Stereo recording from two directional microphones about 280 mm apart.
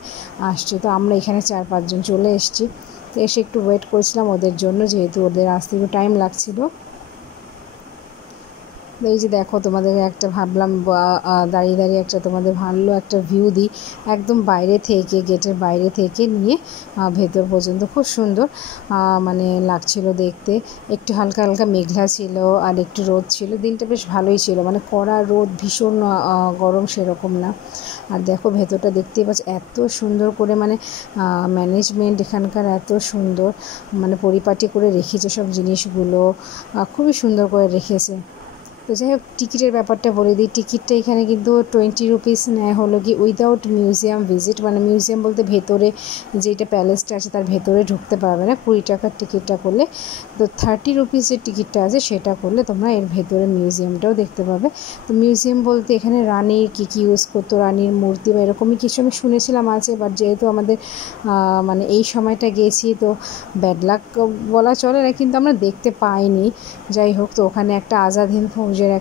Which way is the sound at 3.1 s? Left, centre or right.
Centre.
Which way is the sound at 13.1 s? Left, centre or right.
Centre.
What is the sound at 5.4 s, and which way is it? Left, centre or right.
A woman's voice, left.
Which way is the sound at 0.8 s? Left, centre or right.
Left.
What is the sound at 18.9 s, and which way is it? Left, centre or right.
A woman's voice, centre.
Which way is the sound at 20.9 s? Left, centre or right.
Centre.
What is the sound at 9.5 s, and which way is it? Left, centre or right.
A woman's voice, centre.